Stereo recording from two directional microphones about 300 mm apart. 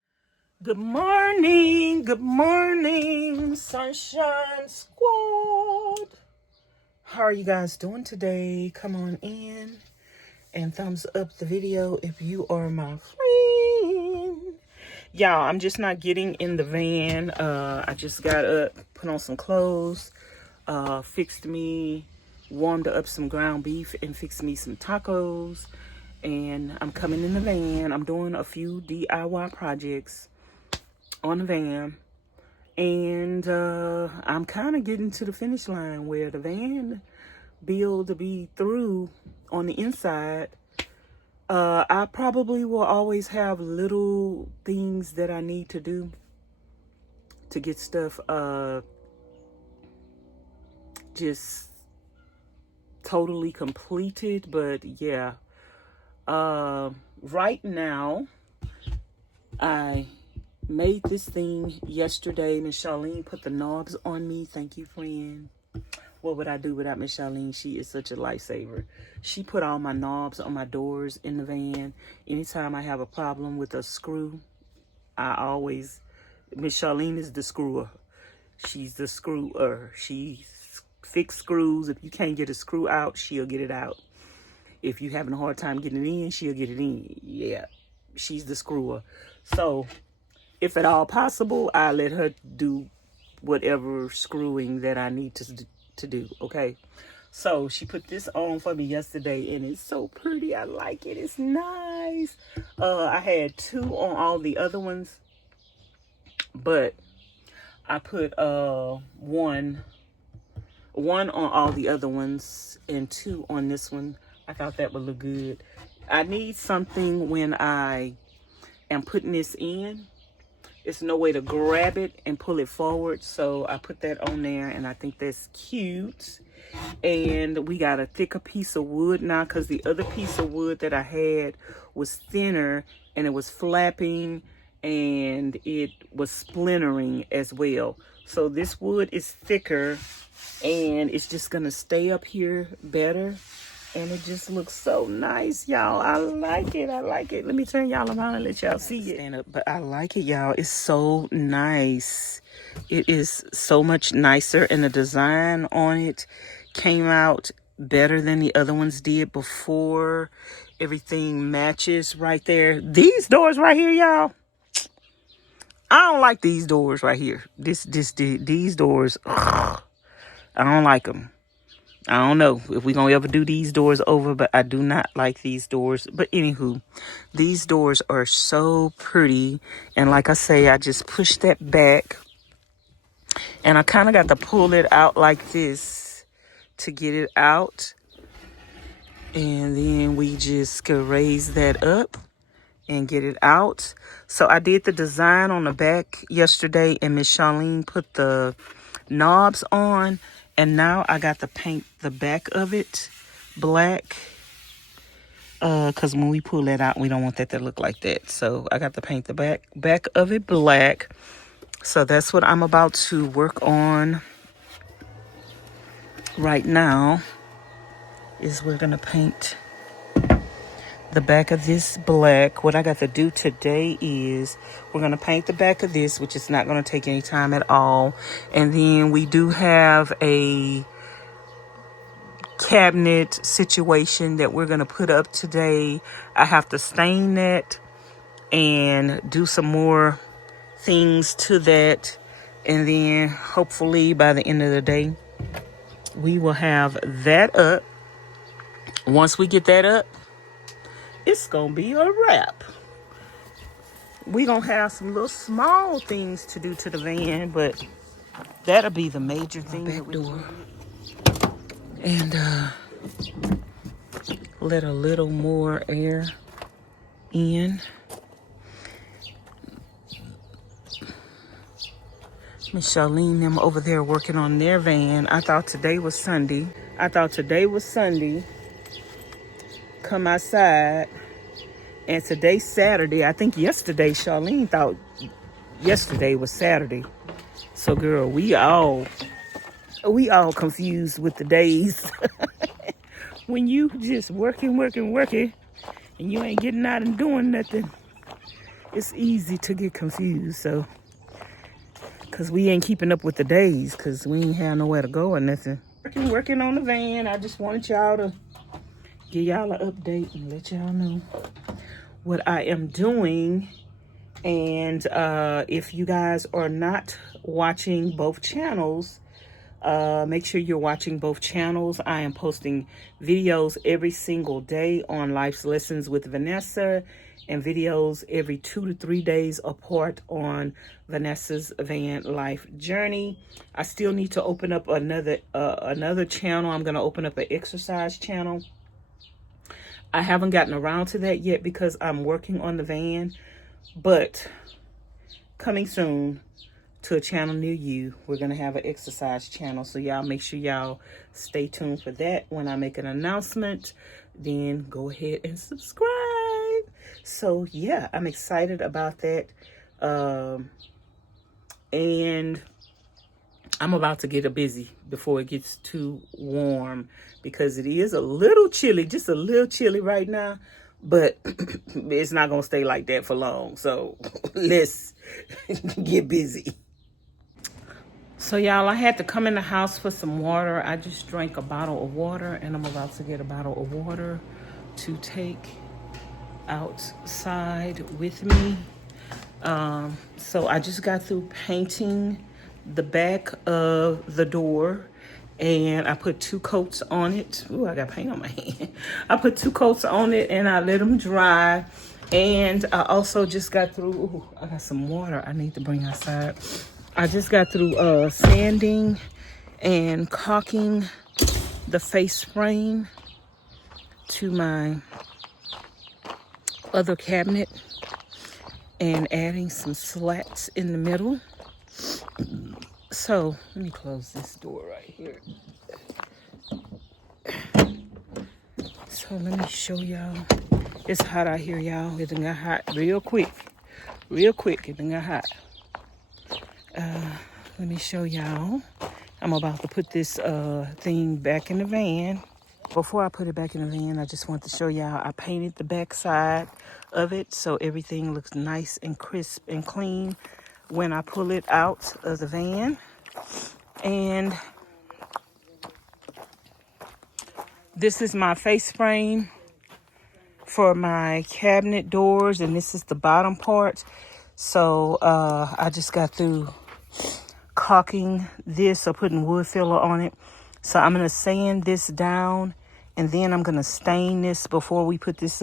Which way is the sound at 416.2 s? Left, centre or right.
Centre.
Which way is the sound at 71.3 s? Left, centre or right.
Centre.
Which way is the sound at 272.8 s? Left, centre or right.
Centre.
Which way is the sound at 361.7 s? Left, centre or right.
Centre.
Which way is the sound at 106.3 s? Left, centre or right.
Centre.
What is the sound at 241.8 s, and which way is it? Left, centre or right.
Speech, centre.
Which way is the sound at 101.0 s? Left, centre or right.
Centre.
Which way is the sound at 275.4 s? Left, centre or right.
Centre.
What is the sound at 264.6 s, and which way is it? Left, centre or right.
Speech, centre.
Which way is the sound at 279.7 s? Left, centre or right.
Centre.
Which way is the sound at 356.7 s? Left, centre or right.
Centre.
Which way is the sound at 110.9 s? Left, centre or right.
Centre.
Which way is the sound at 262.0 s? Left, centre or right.
Centre.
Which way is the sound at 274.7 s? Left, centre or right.
Left.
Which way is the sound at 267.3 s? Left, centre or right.
Centre.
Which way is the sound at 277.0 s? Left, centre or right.
Centre.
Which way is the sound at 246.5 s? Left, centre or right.
Centre.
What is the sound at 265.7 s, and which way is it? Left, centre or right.
Speech, centre.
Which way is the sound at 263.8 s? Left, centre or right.
Left.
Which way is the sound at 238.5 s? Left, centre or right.
Centre.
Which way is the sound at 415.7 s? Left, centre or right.
Centre.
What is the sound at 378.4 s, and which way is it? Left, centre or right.
A woman's voice, centre.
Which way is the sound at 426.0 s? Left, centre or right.
Centre.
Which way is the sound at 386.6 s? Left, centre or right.
Centre.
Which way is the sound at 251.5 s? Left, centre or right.
Left.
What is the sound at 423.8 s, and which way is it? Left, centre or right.
Speech, centre.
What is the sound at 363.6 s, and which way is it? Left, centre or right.
Speech, centre.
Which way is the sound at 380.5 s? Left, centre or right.
Centre.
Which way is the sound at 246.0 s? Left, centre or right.
Centre.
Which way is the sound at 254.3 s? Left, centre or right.
Centre.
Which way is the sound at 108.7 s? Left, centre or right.
Centre.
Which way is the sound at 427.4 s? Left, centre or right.
Centre.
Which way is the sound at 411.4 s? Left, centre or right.
Centre.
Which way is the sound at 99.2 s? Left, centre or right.
Centre.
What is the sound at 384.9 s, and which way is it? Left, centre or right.
Speech, centre.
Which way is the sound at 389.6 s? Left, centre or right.
Centre.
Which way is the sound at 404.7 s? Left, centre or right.
Centre.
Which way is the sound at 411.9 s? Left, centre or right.
Centre.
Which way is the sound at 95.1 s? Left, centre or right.
Centre.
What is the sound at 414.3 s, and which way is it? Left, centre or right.
Speech, centre.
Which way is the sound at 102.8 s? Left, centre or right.
Centre.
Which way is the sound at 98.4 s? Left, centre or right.
Centre.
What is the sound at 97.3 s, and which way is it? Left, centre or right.
Speech, centre.